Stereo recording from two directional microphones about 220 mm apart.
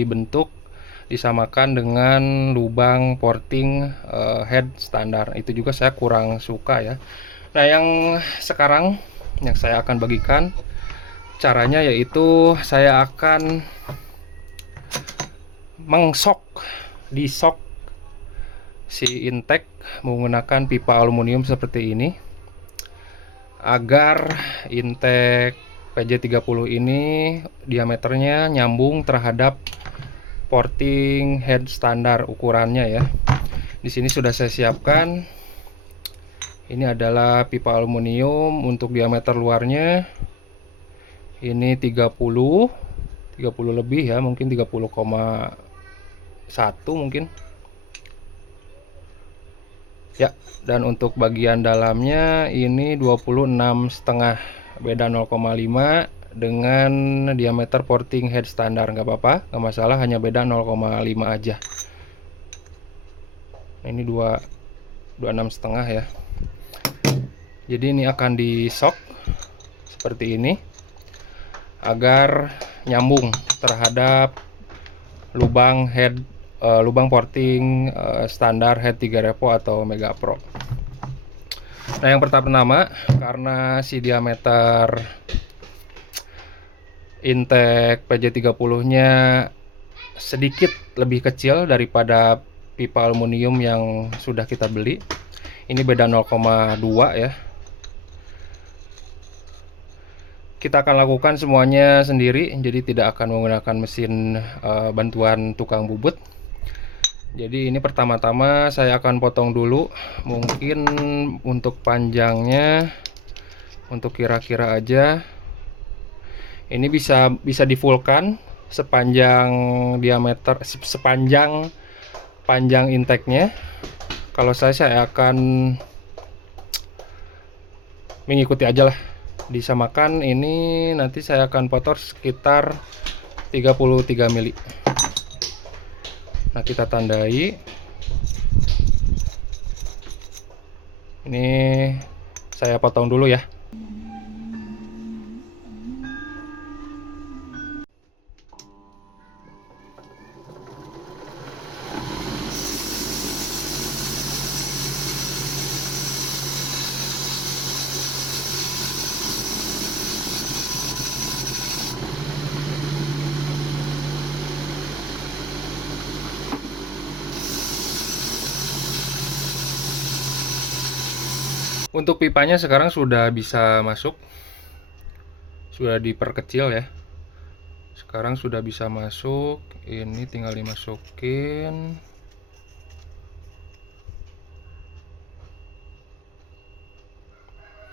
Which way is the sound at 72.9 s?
40° left (ahead or behind).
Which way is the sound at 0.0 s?
45° left (ahead or behind).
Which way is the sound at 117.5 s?
40° left (ahead or behind).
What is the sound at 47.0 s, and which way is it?
Speech, 40° left (ahead or behind).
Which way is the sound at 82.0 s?
50° left (ahead or behind).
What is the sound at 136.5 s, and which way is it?
Speech, 40° left (ahead or behind).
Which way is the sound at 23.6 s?
45° left (ahead or behind).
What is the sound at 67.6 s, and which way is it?
Speech, 40° left (ahead or behind).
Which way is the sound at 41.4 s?
45° left (ahead or behind).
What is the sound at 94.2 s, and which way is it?
Speech, 40° left (ahead or behind).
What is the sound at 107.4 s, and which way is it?
Speech, 45° left (ahead or behind).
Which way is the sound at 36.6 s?
40° left (ahead or behind).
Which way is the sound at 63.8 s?
35° left (ahead or behind).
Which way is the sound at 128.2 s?
40° left (ahead or behind).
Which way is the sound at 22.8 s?
40° left (ahead or behind).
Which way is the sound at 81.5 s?
50° left (ahead or behind).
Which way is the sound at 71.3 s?
40° left (ahead or behind).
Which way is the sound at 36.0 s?
40° left (ahead or behind).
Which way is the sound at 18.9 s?
45° left (ahead or behind).